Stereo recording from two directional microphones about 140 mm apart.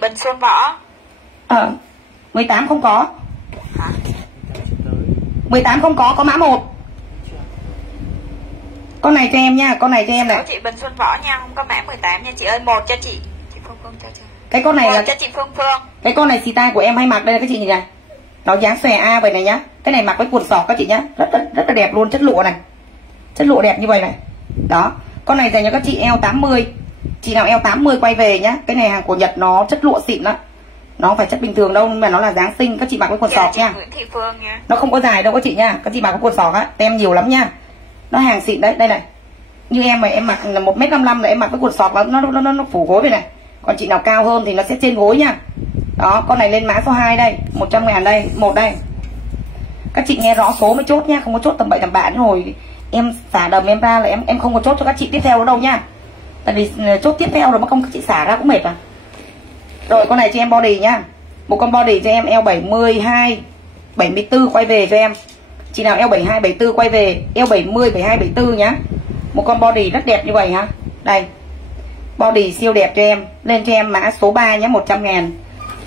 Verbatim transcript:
Bình Xuân Võ. Ờ, mười tám không có. Hả? mười tám không có, có mã một. Con này cho em nha, con này cho em này. Có chị Bình Xuân Võ nha, không có mã mười tám nha chị ơi, một cho chị. Chị Phương Phương cho chị. Cái con này một là cho chị Phương Phương. Cái con này xì tai của em hay mặc đây là các chị nhìn này. Nó dáng xòe A vậy này nhá. Cái này mặc với quần sọt các chị nhá, rất rất rất là đẹp luôn, chất lụa này. Chất lụa đẹp như vậy này. Đó, con này dành cho các chị eo tám mươi. Chị nào eo tám mươi quay về nhá. Cái này hàng của Nhật nó chất lụa xịn đó. Nó không phải chất bình thường đâu, nhưng mà nó là dáng xinh, các chị mặc với quần sọt nha. nha. Nó không có dài đâu các chị nha. Các chị mặc với quần sọt á, tem nhiều lắm nha. Nó hàng xịn đấy, đây này. Như em mà em mặc là một mét năm mươi lăm là em mặc với quần sọt nó nó nó, nó phủ gối về này. Còn chị nào cao hơn thì nó sẽ trên gối nha. Đó, con này lên mã số hai đây, một trăm ngàn đây, một đây. Các chị nghe rõ số mới chốt nha, không có chốt tầm bậy tầm bạ rồi em xả đầm em ra là em em không có chốt cho các chị tiếp theo đâu nha. Tại vì chốt tiếp theo rồi mà không các chị xả ra cũng mệt à. Rồi con này cho em body nhá. Một con body cho em eo bảy mươi hai, bảy mươi tư quay về cho em. Chị nào eo bảy mươi hai, bảy mươi tư quay về, eo bảy mươi, bảy mươi hai, bảy mươi tư nhá. Một con body rất đẹp như vậy ha. Đây. Body siêu đẹp cho em. Lên cho em mã số ba nhá, một trăm ngàn.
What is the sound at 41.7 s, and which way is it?
Speech, 20° right (ahead or behind).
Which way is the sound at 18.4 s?
20° right (ahead or behind).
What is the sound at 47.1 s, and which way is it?
Speech, 15° right (ahead or behind).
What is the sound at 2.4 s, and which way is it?
Speech, 20° right (ahead or behind).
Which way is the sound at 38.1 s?
20° right (ahead or behind).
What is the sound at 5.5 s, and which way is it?
Speech, 20° right (ahead or behind).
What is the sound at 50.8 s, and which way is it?
Speech, 20° right (ahead or behind).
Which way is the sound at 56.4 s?
20° right (ahead or behind).